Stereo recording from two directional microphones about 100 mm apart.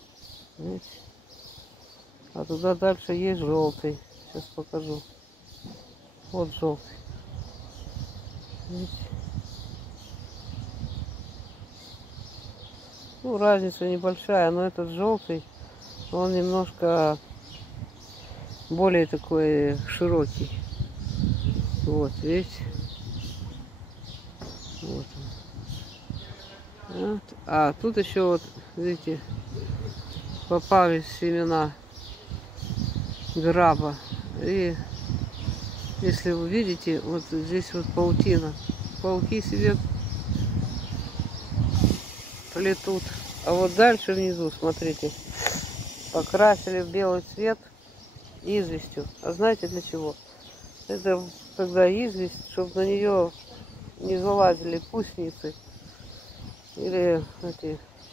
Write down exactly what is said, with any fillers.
А туда дальше есть желтый. Сейчас покажу. Вот желтый. Видите? Ну, разница небольшая, но этот желтый, он немножко более такой широкий. Вот, видите? Вот он. Вот. А тут еще вот, видите, попались семена граба. И если вы видите, вот здесь вот паутина. Пауки себе плетут. А вот дальше внизу, смотрите, покрасили в белый цвет известью. А знаете для чего? Это когда известь, чтобы на нее не залазили гусеницы или эти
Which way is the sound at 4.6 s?
10° left (ahead or behind).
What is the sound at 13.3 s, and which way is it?
Speech, 20° left (ahead or behind).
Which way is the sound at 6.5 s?
20° left (ahead or behind).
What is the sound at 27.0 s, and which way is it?
Speech, 5° left (ahead or behind).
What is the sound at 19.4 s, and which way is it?
Speech, 15° left (ahead or behind).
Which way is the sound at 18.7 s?
20° left (ahead or behind).